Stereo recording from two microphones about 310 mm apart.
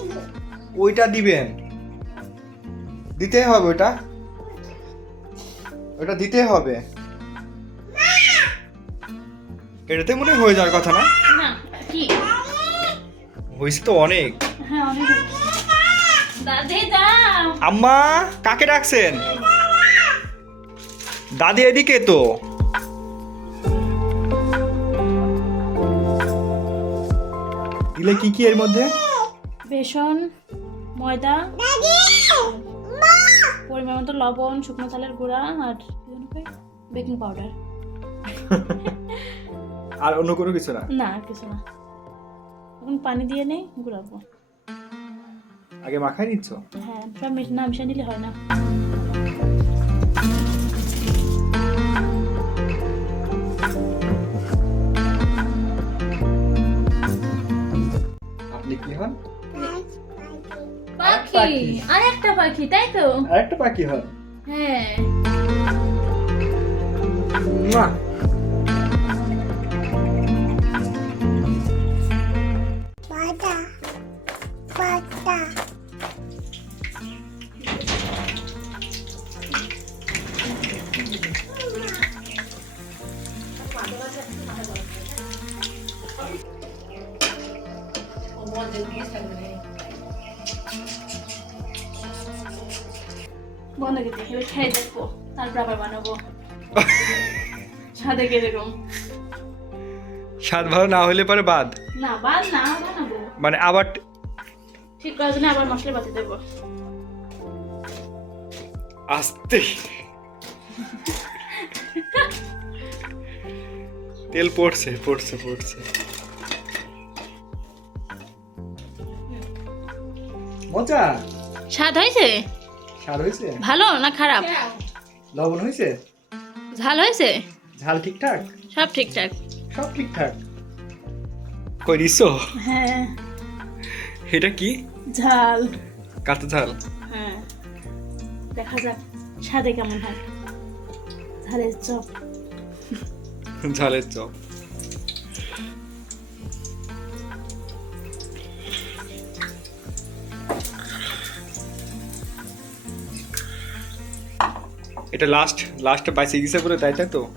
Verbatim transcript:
ওইটা দিবেন, দিতে হবে, ওটা ওটা দিতে হবে। এটাতে মনে হয়ে যাওয়ার কথা না? না কি হইছে তো অনেক। হ্যাঁ অনেক। দাদি দাও। আম্মা কাকে ডাকছেন? দাদি এদিকে তো। দিলে কি কি এর মধ্যে? বেসন, ময়দা, পরিমাণ মতো লবণ, শুকনো চালের গুঁড়া আর বেকিং পাউডার। আর অন্য কোনো কিছু না? না কিছু না। এখন পানি দিয়ে নেই, গুঁড়াবো। আগে মাখাই নিচ্ছ? হ্যাঁ, সব না মিশিয়ে নিলে হয় না। আপনি কি হন? পাখি। আরেকটা পাখি, তাই তো? আরেকটা পাখি হন? হ্যাঁ। বন্ধ করে খেলে খেয়ে দেখবো, তারপর আবার বানাবো। স্বাদে কিরকম? স্বাদ ভালো না হলে পরে বাদ? না বাদ না, বানাবো। মানে আবার ঠিক করার জন্য আবার মশলা পাতি দেবো। আস্তে তেল পড়ছে পড়ছে পড়ছে। মজা? স্বাদ হয়েছে? স্বাদ হয়েছে? ভালো না খারাপ? লবণ হয়েছে? ঝাল হয়েছে? ঝাল ঠিকঠাক? সব ঠিকঠাক। সব ঠিকঠাক। কই দিছো? হ্যাঁ। এটা কি? ঝাল। কাঁচা ঝাল? হ্যাঁ। দেখা যাক স্বাদে কেমন হয়। ঝালের চপ। ঝালের চপ। এটা লাস্ট লাস্টে বাইসে গেছে বলে তাই তাই তো?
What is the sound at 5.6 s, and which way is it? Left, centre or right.
Music, centre.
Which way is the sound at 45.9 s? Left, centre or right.
Centre.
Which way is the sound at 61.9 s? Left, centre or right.
Right.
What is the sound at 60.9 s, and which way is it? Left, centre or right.
Music, right.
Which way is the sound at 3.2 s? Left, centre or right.
Centre.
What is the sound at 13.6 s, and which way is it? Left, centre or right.
Speech, centre.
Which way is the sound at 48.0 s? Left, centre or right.
Centre.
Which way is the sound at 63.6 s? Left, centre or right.
Centre.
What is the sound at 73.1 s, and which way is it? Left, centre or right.
Music, right.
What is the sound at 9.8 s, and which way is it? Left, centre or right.
Speech, centre.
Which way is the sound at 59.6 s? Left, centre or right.
Centre.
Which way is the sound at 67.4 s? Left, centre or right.
Centre.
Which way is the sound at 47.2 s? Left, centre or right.
Centre.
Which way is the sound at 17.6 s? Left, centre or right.
Centre.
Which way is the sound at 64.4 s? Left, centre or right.
Right.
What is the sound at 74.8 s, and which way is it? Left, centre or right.
Music, right.